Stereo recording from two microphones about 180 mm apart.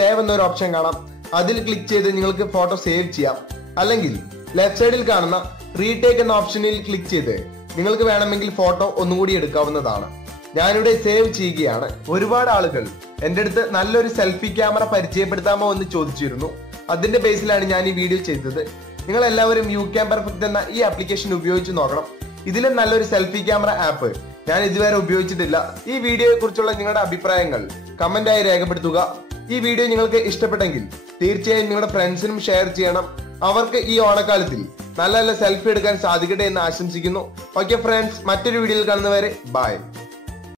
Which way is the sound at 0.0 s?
30° left (ahead or behind).